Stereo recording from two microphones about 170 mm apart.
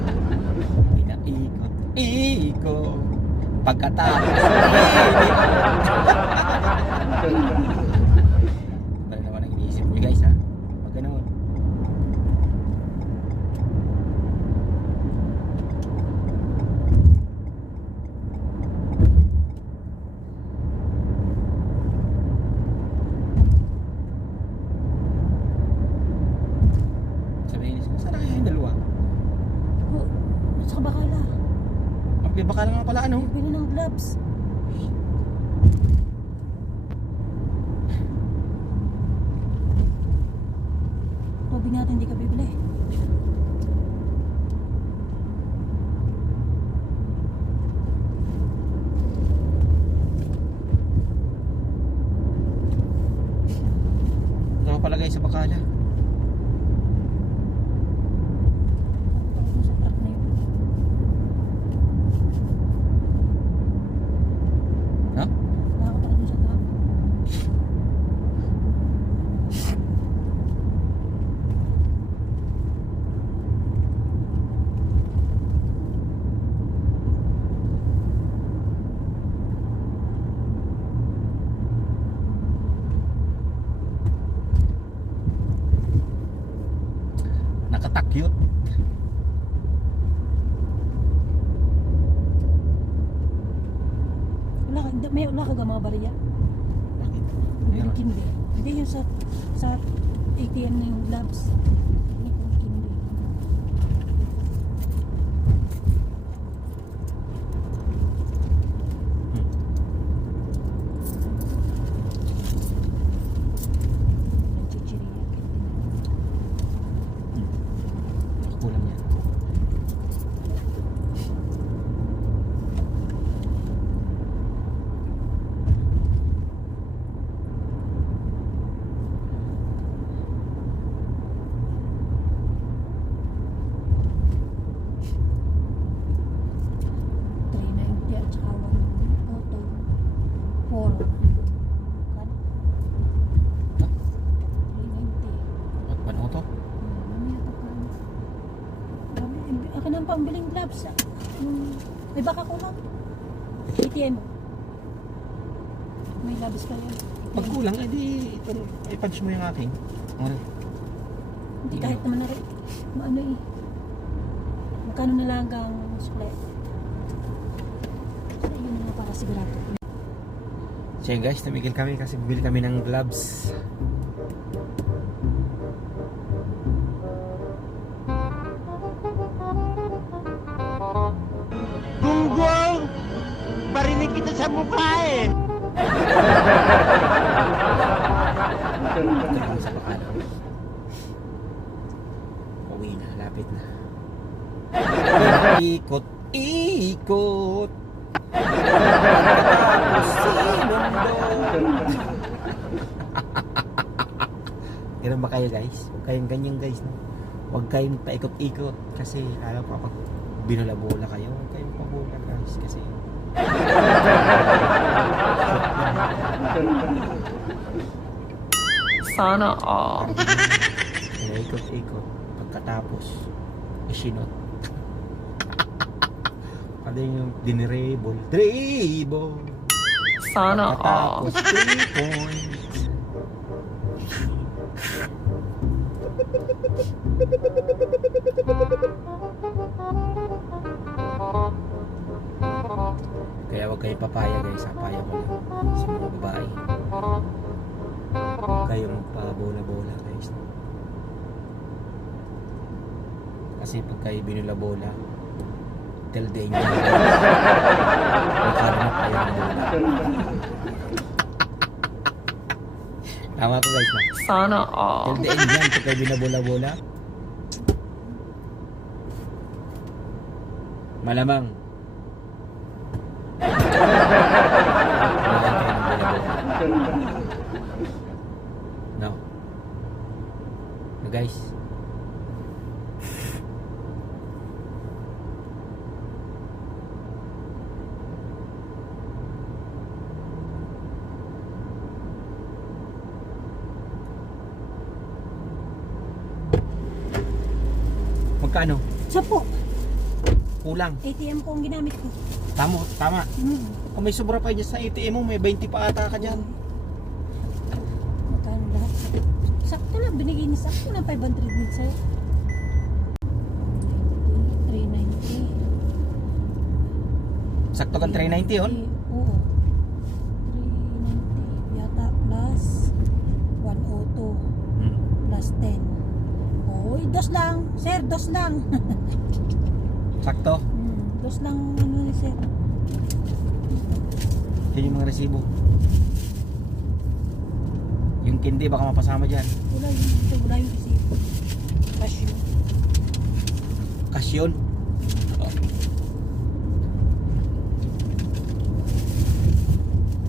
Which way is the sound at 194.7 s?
Centre (ahead or behind).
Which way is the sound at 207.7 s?
15° right (ahead or behind).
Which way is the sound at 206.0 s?
15° right (ahead or behind).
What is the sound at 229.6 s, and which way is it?
Speech, centre (ahead or behind).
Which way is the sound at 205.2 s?
15° right (ahead or behind).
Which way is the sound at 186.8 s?
Centre (ahead or behind).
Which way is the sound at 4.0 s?
Centre (ahead or behind).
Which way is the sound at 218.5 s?
Centre (ahead or behind).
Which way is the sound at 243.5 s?
15° right (ahead or behind).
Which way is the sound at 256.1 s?
15° right (ahead or behind).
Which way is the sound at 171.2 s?
20° right (ahead or behind).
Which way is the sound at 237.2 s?
5° left (ahead or behind).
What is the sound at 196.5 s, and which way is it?
Music, 15° right (ahead or behind).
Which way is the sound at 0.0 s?
Centre (ahead or behind).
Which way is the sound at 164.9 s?
20° left (ahead or behind).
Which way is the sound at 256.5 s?
Centre (ahead or behind).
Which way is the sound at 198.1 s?
Centre (ahead or behind).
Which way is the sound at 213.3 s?
Centre (ahead or behind).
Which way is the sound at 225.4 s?
15° right (ahead or behind).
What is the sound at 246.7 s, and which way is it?
Music, centre (ahead or behind).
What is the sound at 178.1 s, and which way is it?
Music, centre (ahead or behind).